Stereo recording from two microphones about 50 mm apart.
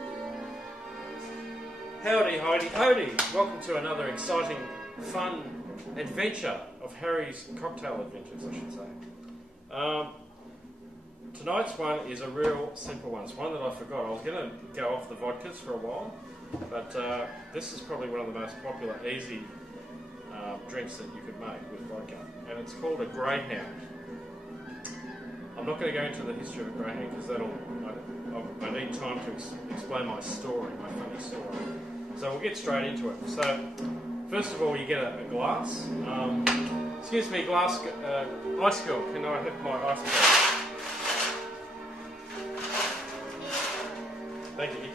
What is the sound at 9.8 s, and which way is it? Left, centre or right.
Speech, centre.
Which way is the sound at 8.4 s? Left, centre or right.
Right.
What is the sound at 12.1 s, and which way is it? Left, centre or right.
A man's voice, centre.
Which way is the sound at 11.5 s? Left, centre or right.
Centre.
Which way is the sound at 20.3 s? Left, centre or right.
Centre.